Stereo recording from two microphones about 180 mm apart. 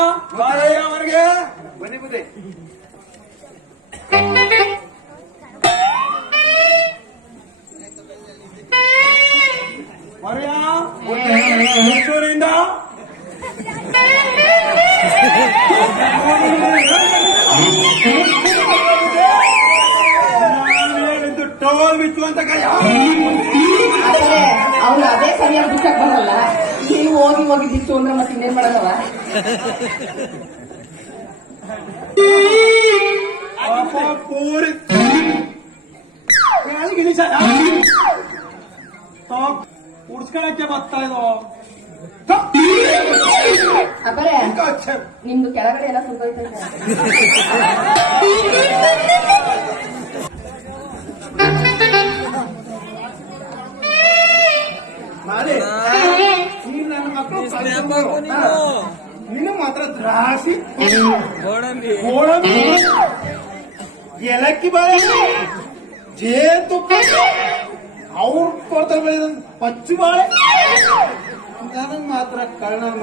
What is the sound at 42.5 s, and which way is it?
A woman's voice, 30° right (ahead or behind).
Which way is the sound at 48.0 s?
30° right (ahead or behind).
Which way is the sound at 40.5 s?
30° right (ahead or behind).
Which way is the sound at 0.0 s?
30° right (ahead or behind).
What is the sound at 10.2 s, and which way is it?
Speech, 35° right (ahead or behind).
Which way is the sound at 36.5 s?
30° right (ahead or behind).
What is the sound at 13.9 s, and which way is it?
Music, 30° right (ahead or behind).